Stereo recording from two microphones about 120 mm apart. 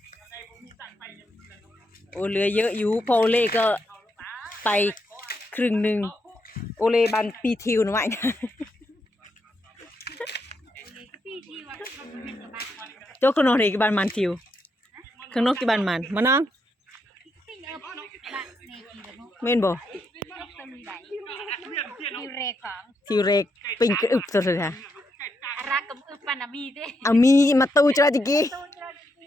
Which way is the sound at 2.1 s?
15° left (ahead or behind).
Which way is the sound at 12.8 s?
10° left (ahead or behind).